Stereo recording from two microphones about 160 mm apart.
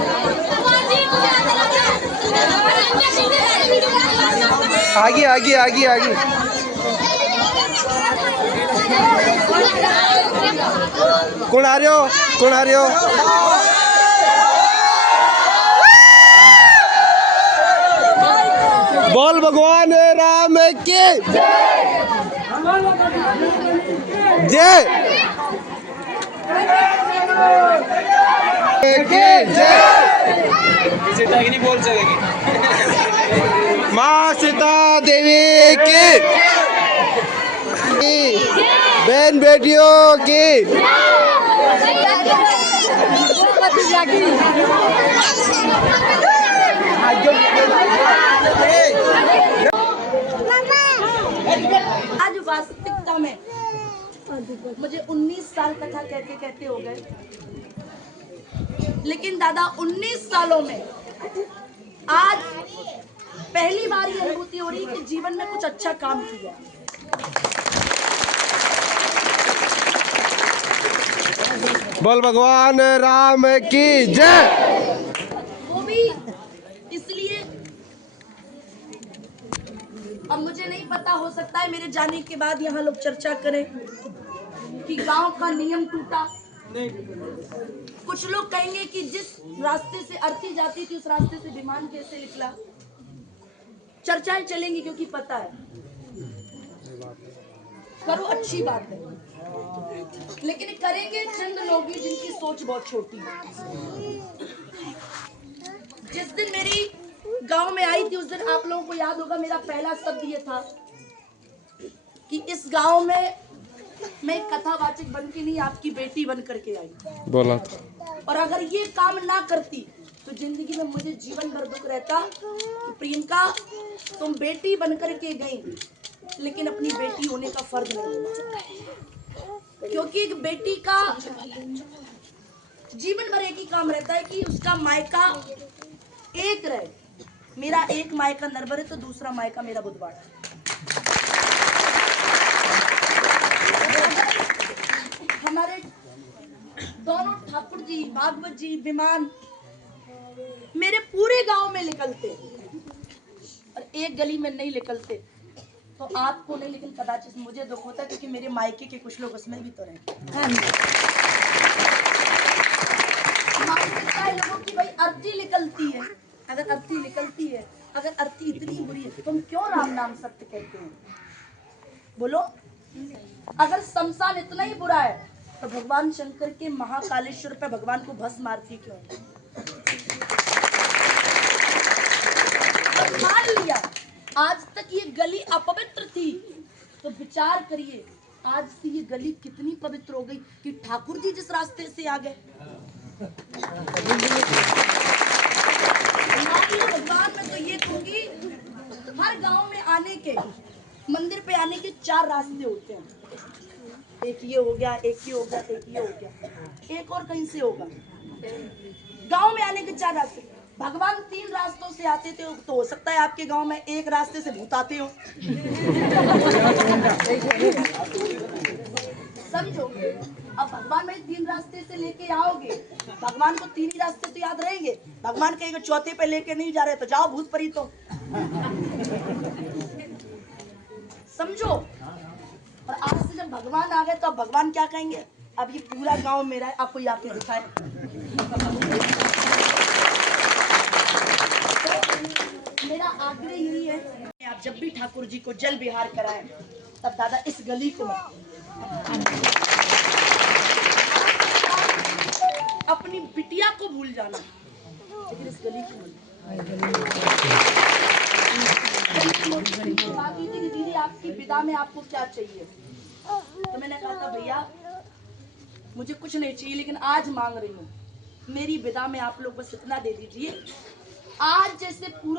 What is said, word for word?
आगे आगे आगे आगे कौन आ रहे हो कौन आ रहे हो बोल भगवान राम की जय सीता की नहीं बोल सकेगी माँ सीता देवी की बहन बेटियों की आज वास्तविकता में मुझे उन्नीस साल कथा कहते कहते हो गए, लेकिन दादा उन्नीस सालों में आज पहली बार ये अनुभूति हो रही है कि जीवन में कुछ अच्छा काम किया। बोल भगवान राम की जय। वो भी इसलिए, अब मुझे नहीं पता, हो सकता है मेरे जाने के बाद यहाँ लोग चर्चा करें कि गांव का नियम टूटा। कुछ लोग कहेंगे कि जिस रास्ते से अर्थी जाती थी उस रास्ते से विमान कैसे निकला। चर्चाएं चलेंगी क्योंकि पता है करो अच्छी बात है, लेकिन करेंगे चंद लोग ही जिनकी सोच बहुत छोटी है। जिस दिन मेरी गांव में आई थी उस दिन आप लोगों को याद होगा मेरा पहला शब्द ये था कि इस गांव में मैं कथावाचक बन के नहीं आपकी बेटी बन करके आई बोला था, और अगर ये काम ना करती तो जिंदगी में मुझे जीवन भर दुख रहता कि प्रियंका तुम बेटी बन करके गई लेकिन अपनी बेटी होने का फर्ज नहीं होता। क्योंकि एक बेटी का जीवन भर एक ही काम रहता है कि उसका मायका एक रहे। मेरा एक मायका नरबर है तो दूसरा मायका मेरा बुधवार है। हमारे दोनों ठाकुर जी, भागवत जी, विमान मेरे पूरे गांव में निकलते और एक गली में नहीं निकलते तो आपको नहीं, लेकिन कदाचित मुझे दुख होता क्योंकि मेरे मायके के कुछ लोग उसमें भी तो रहे। लोगों की भाई अर्थी निकलती है, अगर अर्थी निकलती है, अगर अर्थी इतनी बुरी है तो तुम क्यों राम नाम सत्य कहते हो? बोलो, अगर शमशान इतना ही बुरा है तो भगवान शंकर के महाकालेश्वर पे भगवान को भस्म मारती क्यों? मान लिया आज तक ये गली अपवित्र थी तो विचार करिए आज से ये गली कितनी पवित्र हो गई कि ठाकुर जी जिस रास्ते से आ गए। भगवान मैं तो ये कहूंगी हर गांव में आने के, मंदिर पे आने के चार रास्ते होते हैं। एक ये हो गया, एक ये हो गया, एक ये हो गया, एक और कहीं से होगा। गांव में आने के चार रास्ते। भगवान तीन रास्तों से आते थे तो हो सकता है आपके गांव में एक रास्ते से भूत आते हो। समझो, अब भगवान में तीन रास्ते से लेके आओगे, भगवान को तीन ही रास्ते तो याद रहेंगे। भगवान कहेंगे चौथे पे लेके नहीं जा रहे तो जाओ भूत परी तो समझो। और आज से जब भगवान आ गए तो अब भगवान क्या कहेंगे, अब ये पूरा गांव मेरा है, आपको यहाँ पे दिखाए। मेरा आग्रह यही है आप जब भी ठाकुर जी को जल विहार कराएं तब दादा इस गली को अपनी बिटिया को भूल जाना, लेकिन इस गली को बाकी थी दीदी आपकी विदा में आपको क्या चाहिए, तो मैंने कहा था भैया मुझे कुछ नहीं चाहिए लेकिन आज मांग रही हूँ मेरी विदा में आप लोग बस इतना दे दीजिए। आज जैसे पूरा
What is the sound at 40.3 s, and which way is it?
Speech, 5° left (ahead or behind).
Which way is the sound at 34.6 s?
60° right (ahead or behind).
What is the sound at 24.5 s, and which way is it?
A man's voice, 20° left (ahead or behind).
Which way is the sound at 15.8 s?
25° right (ahead or behind).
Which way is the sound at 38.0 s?
30° left (ahead or behind).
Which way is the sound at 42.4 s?
55° left (ahead or behind).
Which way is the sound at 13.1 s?
40° right (ahead or behind).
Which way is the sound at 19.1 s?
35° right (ahead or behind).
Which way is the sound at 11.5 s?
25° right (ahead or behind).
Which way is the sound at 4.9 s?
5° right (ahead or behind).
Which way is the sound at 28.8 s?
85° right.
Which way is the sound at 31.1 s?
80° right.